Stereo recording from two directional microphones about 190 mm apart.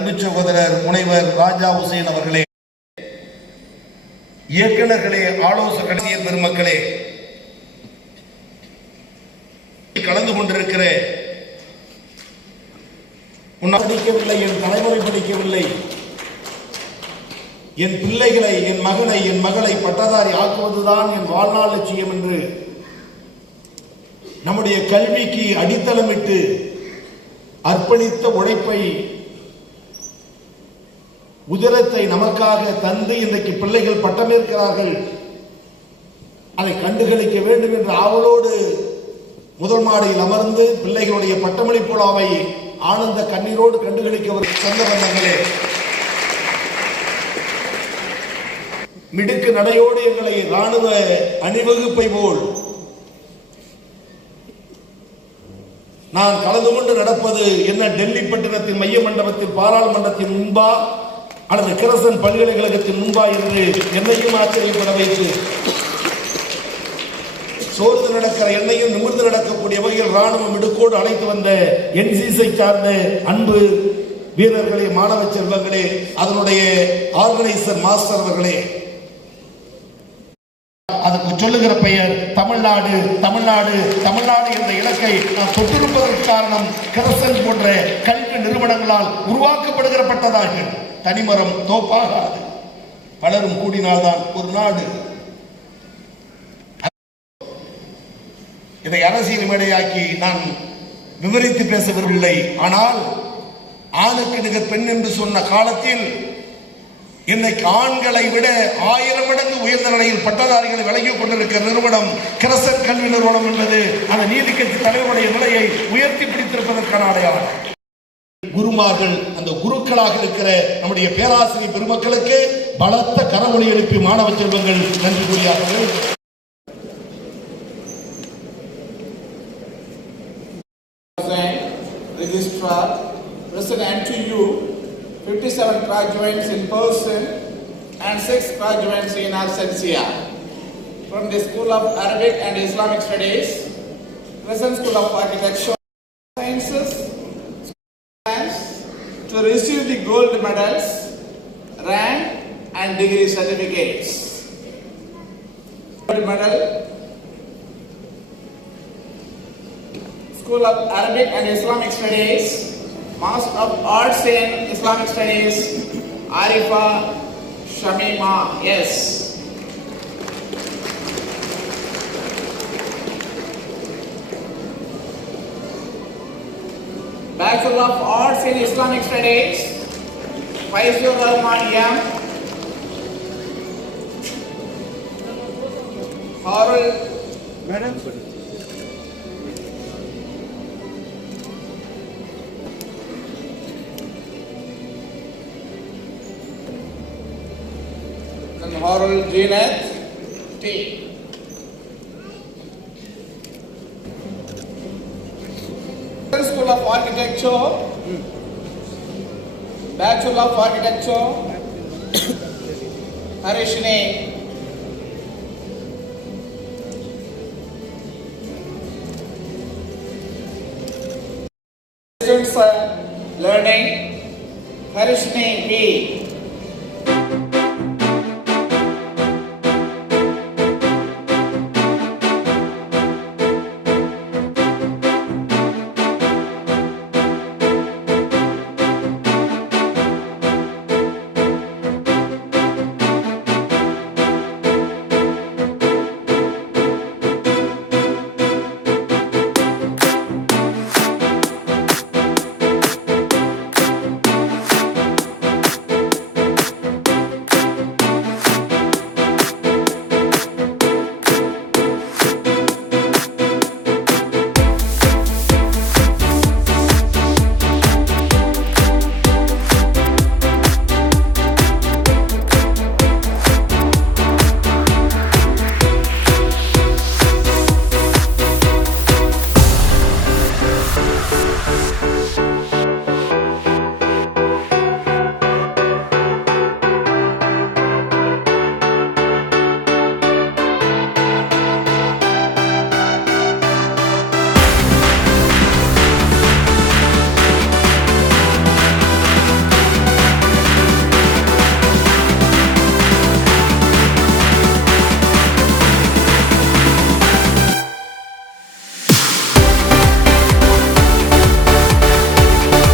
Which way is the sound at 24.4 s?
35° right (ahead or behind).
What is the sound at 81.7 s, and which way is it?
A man's voice, 35° right (ahead or behind).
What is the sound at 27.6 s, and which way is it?
A man's voice, 35° right (ahead or behind).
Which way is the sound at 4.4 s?
65° right (ahead or behind).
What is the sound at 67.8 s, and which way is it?
A man's voice, 40° right (ahead or behind).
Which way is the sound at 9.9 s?
70° right (ahead or behind).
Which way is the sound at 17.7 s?
35° right (ahead or behind).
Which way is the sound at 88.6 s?
40° right (ahead or behind).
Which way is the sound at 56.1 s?
35° right (ahead or behind).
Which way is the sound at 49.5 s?
35° right (ahead or behind).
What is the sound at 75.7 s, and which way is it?
A man's voice, 35° right (ahead or behind).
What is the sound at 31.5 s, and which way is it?
A man's voice, 35° right (ahead or behind).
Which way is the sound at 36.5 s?
35° right (ahead or behind).